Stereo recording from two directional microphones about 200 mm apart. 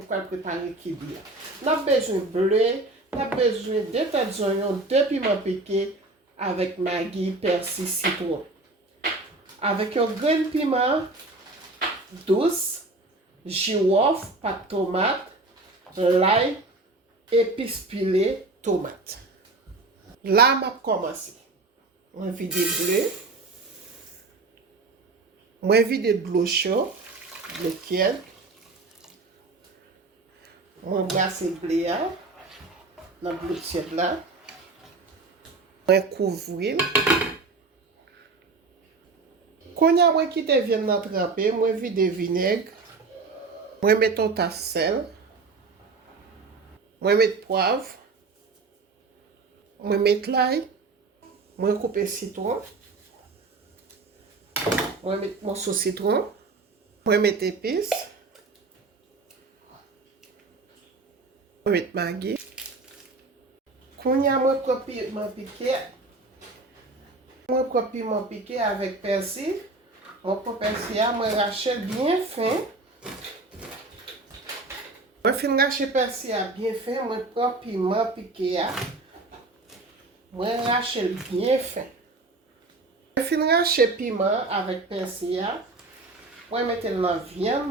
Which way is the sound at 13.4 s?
30° right (ahead or behind).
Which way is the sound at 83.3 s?
55° right (ahead or behind).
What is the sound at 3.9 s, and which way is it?
Speech, 30° right (ahead or behind).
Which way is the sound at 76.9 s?
25° right (ahead or behind).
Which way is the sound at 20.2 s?
50° right (ahead or behind).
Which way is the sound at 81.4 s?
30° right (ahead or behind).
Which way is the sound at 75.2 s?
55° right (ahead or behind).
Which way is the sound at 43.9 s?
50° right (ahead or behind).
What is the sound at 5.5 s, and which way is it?
Speech, 30° right (ahead or behind).